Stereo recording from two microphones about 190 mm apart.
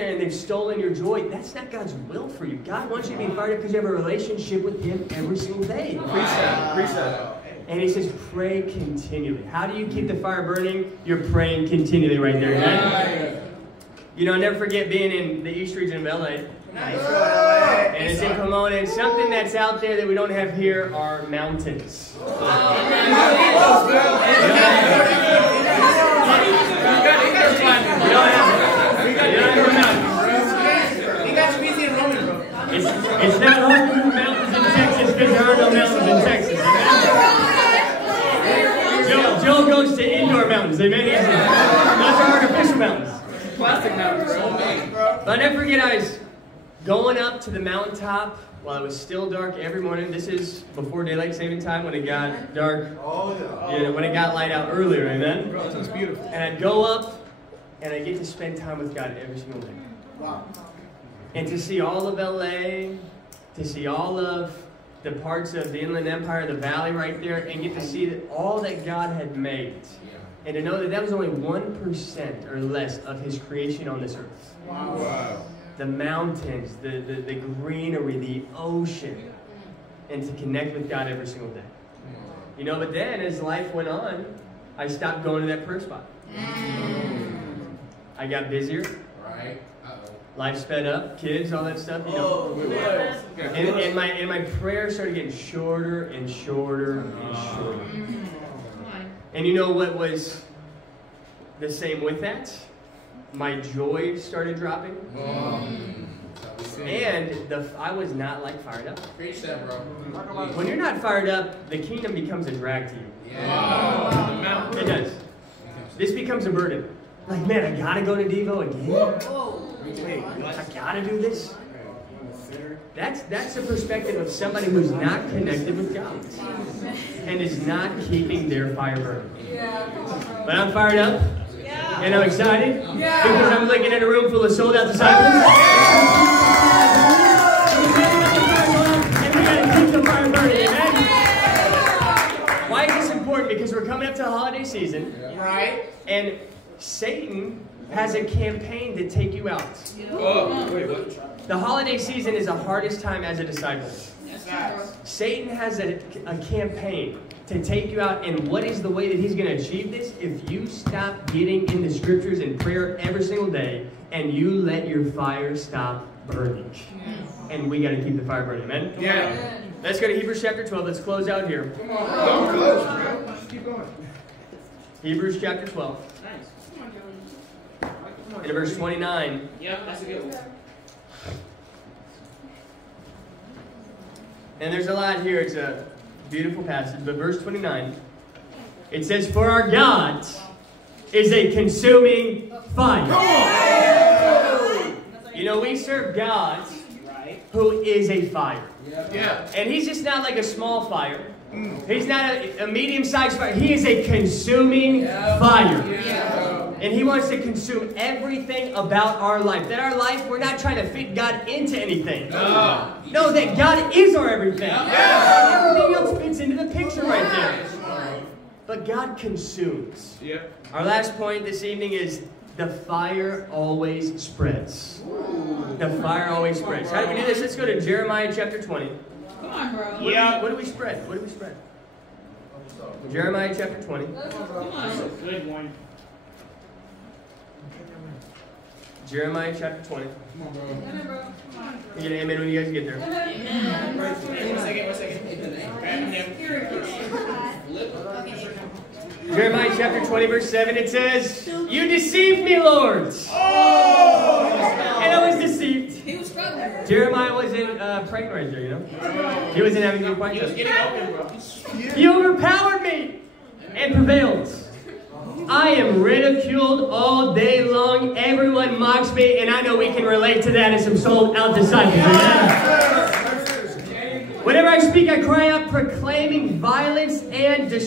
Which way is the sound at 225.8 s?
Centre (ahead or behind).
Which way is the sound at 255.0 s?
5° right (ahead or behind).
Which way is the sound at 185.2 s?
5° right (ahead or behind).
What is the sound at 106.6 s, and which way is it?
A man's voice, 5° right (ahead or behind).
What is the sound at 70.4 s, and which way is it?
A man's voice, 5° right (ahead or behind).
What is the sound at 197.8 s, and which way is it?
Speech, centre (ahead or behind).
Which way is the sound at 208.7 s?
5° right (ahead or behind).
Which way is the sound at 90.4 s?
Centre (ahead or behind).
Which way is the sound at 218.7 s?
5° right (ahead or behind).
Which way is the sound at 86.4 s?
45° left (ahead or behind).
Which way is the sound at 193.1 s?
10° left (ahead or behind).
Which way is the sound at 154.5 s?
50° left (ahead or behind).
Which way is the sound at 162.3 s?
5° right (ahead or behind).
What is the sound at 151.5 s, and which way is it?
Speech, centre (ahead or behind).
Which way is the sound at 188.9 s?
5° right (ahead or behind).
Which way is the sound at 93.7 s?
Centre (ahead or behind).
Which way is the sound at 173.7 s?
55° left (ahead or behind).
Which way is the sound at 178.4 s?
5° right (ahead or behind).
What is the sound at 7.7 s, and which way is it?
A man's voice, 5° right (ahead or behind).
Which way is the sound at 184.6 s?
Centre (ahead or behind).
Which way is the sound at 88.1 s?
5° right (ahead or behind).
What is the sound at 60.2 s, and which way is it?
A man's voice, 45° left (ahead or behind).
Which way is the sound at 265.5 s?
5° right (ahead or behind).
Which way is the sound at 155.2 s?
5° right (ahead or behind).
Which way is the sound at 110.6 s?
Centre (ahead or behind).